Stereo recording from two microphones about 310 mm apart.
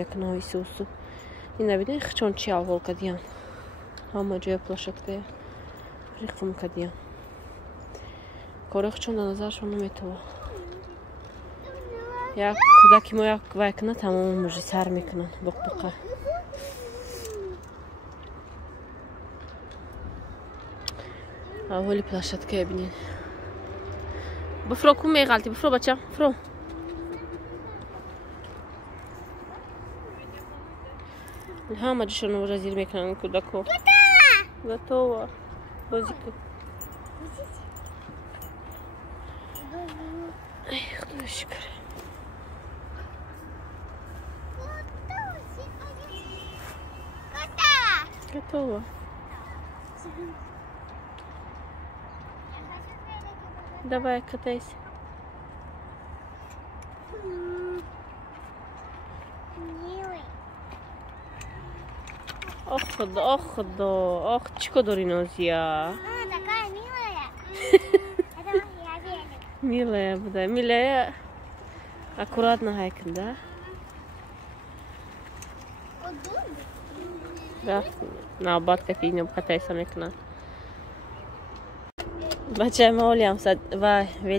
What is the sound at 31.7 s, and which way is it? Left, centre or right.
Speech, centre.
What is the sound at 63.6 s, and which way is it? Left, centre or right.
Speech, centre.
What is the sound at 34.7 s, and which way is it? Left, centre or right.
Speech, centre.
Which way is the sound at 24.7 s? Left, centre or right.
Centre.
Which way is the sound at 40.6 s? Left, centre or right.
Centre.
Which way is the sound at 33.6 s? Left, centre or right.
Left.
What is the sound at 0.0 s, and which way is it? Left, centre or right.
Speech, centre.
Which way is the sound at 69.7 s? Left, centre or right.
Centre.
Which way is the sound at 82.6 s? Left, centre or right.
Centre.